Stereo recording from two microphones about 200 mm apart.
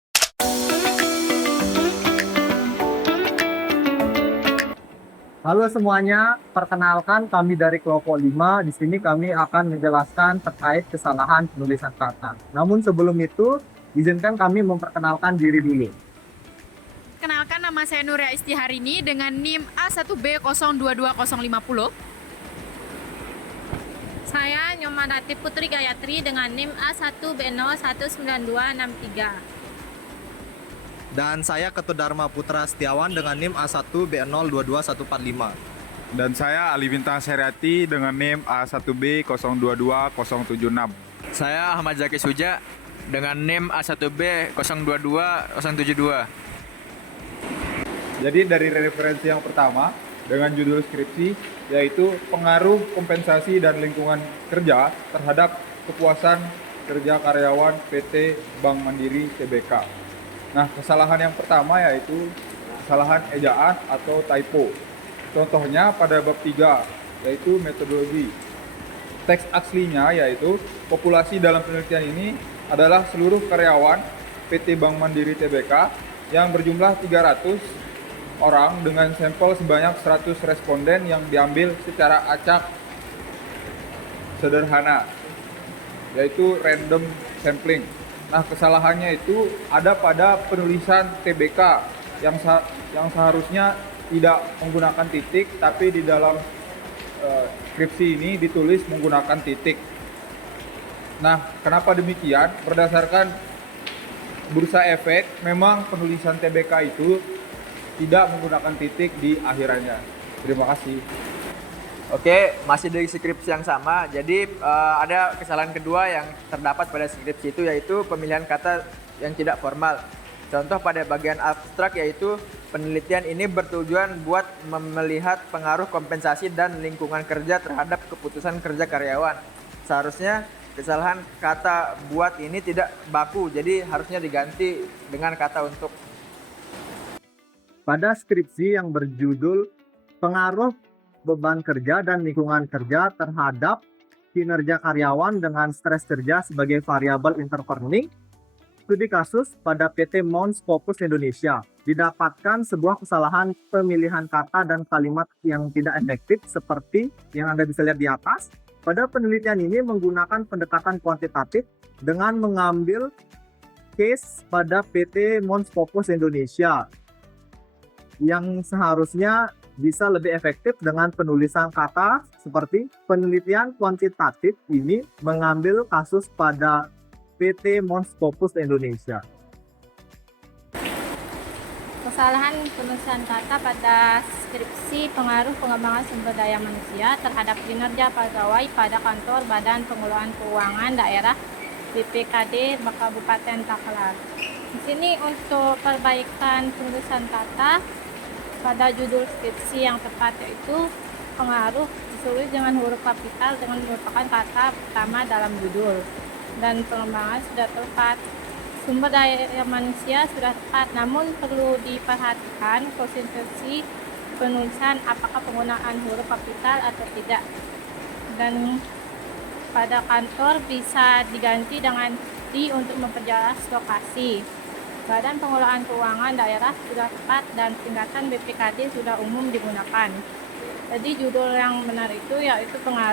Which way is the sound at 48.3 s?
70° right (ahead or behind).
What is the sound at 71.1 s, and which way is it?
Speech, 65° right (ahead or behind).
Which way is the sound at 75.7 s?
60° right (ahead or behind).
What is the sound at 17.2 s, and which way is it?
A woman's voice, 60° left (ahead or behind).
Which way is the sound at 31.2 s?
60° left (ahead or behind).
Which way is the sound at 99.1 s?
65° right (ahead or behind).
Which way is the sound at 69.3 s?
60° right (ahead or behind).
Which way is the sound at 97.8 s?
60° right (ahead or behind).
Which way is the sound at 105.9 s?
50° right (ahead or behind).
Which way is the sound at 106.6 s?
65° right (ahead or behind).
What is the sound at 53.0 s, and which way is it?
Speech, 45° right (ahead or behind).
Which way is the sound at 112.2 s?
Centre (ahead or behind).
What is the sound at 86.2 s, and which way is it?
Speech, 65° right (ahead or behind).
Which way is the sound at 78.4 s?
65° right (ahead or behind).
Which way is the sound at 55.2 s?
60° right (ahead or behind).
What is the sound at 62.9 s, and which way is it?
Speech, 60° right (ahead or behind).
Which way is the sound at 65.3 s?
70° right (ahead or behind).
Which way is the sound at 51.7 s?
60° right (ahead or behind).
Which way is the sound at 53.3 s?
65° right (ahead or behind).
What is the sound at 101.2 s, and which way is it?
Speech, 60° right (ahead or behind).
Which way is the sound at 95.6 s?
65° right (ahead or behind).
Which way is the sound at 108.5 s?
75° right (ahead or behind).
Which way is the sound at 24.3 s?
70° left (ahead or behind).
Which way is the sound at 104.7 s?
60° right (ahead or behind).